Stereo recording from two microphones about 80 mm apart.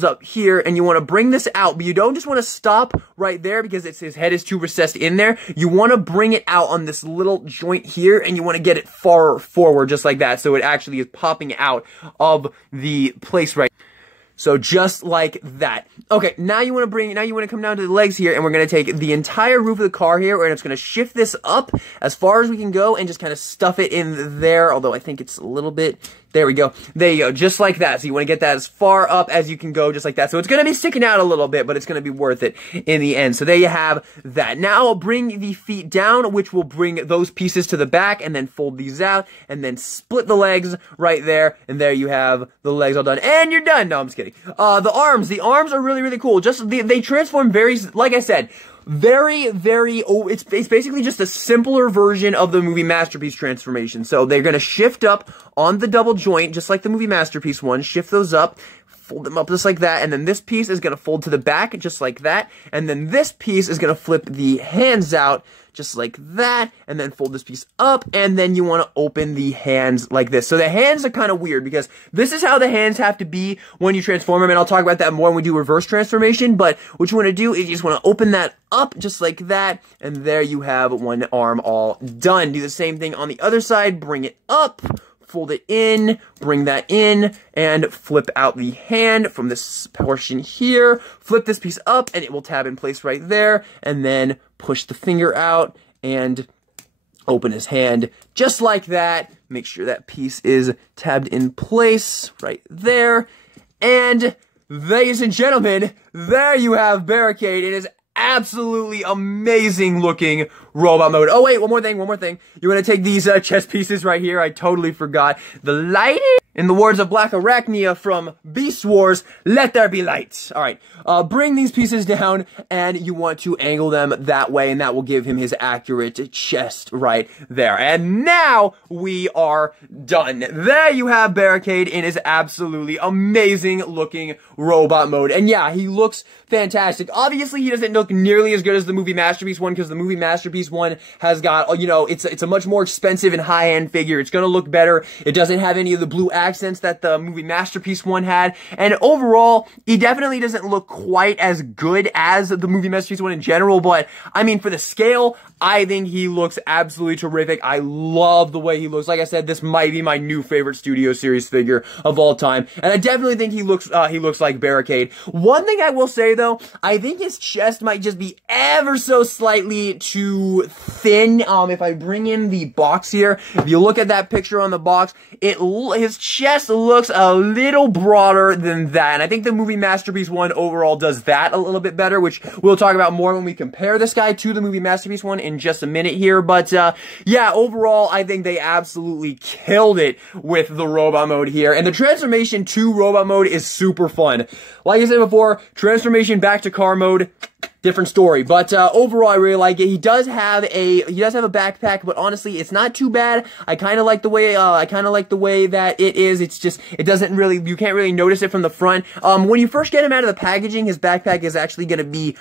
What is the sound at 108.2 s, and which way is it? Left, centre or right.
A man's voice, right.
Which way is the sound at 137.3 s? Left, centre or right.
Right.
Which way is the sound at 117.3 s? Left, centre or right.
Right.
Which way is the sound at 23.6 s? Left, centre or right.
Right.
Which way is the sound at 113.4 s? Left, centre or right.
Right.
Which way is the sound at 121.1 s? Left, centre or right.
Right.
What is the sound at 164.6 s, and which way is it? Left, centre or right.
Speech, right.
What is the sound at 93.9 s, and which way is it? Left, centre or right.
Speech, right.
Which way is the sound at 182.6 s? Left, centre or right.
Right.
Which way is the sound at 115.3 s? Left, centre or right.
Right.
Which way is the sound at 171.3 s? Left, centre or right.
Right.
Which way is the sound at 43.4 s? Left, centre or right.
Centre.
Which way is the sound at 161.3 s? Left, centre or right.
Right.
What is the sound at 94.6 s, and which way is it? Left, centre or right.
Speech, right.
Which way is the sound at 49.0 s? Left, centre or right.
Right.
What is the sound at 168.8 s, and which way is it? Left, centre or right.
Speech, right.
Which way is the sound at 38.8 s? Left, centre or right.
Right.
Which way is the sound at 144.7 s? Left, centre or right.
Right.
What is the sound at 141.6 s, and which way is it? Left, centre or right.
Speech, right.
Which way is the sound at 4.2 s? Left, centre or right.
Centre.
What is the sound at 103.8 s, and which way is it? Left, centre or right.
Speech, right.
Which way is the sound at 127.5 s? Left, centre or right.
Centre.